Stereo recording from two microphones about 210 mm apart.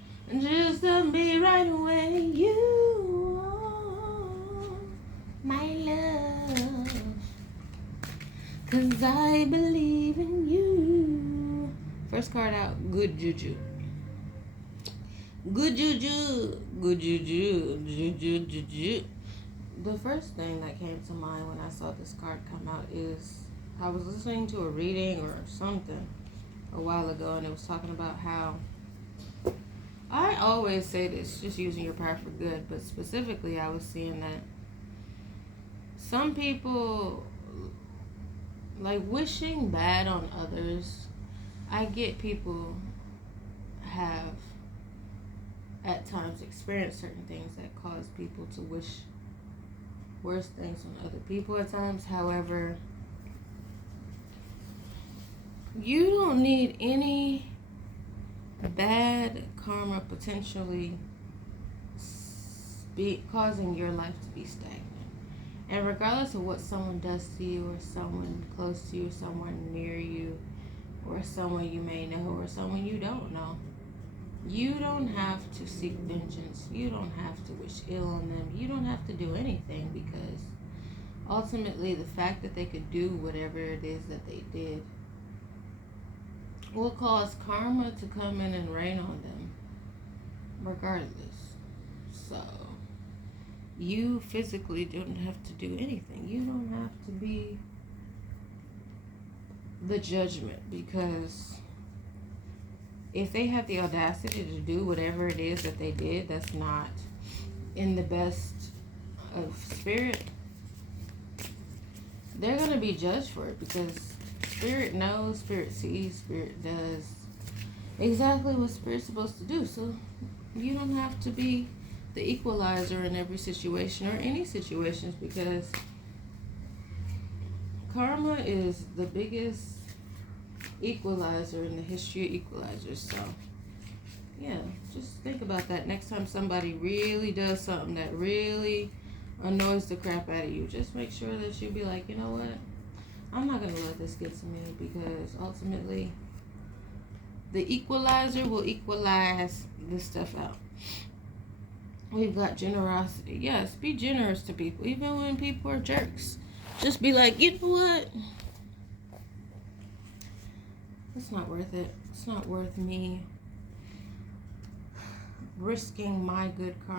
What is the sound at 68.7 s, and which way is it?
Speech, 60° right (ahead or behind).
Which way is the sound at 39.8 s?
55° right (ahead or behind).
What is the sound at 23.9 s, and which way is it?
Speech, 50° right (ahead or behind).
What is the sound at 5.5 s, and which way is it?
Female singing, 50° right (ahead or behind).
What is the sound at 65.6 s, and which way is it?
Speech, 50° right (ahead or behind).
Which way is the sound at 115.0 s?
55° right (ahead or behind).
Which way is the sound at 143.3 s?
50° right (ahead or behind).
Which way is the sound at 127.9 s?
50° right (ahead or behind).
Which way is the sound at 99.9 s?
50° right (ahead or behind).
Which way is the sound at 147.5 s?
50° right (ahead or behind).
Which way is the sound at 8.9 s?
50° right (ahead or behind).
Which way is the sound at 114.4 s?
40° right (ahead or behind).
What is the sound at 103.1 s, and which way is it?
Speech, 50° right (ahead or behind).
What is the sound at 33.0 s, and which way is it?
Speech, 35° right (ahead or behind).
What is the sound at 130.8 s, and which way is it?
Speech, 50° right (ahead or behind).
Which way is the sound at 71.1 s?
45° right (ahead or behind).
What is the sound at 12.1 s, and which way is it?
Speech, 55° right (ahead or behind).